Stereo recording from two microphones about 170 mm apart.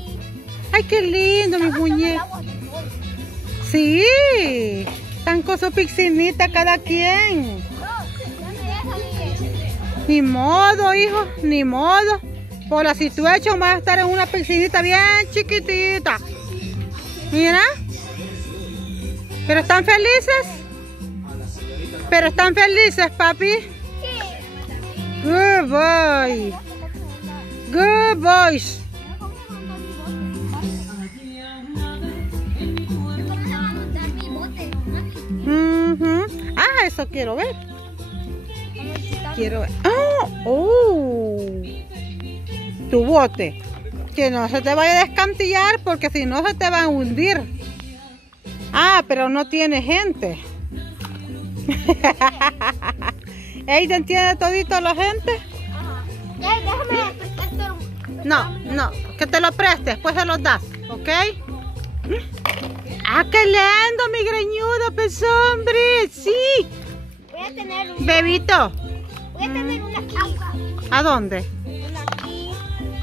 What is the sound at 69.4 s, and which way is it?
Speech, 40° left (ahead or behind).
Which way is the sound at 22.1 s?
5° right (ahead or behind).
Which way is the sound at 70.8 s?
5° left (ahead or behind).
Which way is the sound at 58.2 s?
Centre (ahead or behind).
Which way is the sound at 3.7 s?
5° right (ahead or behind).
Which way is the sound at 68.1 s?
Centre (ahead or behind).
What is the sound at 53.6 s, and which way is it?
Speech, 10° right (ahead or behind).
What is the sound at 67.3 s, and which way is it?
Music, 40° left (ahead or behind).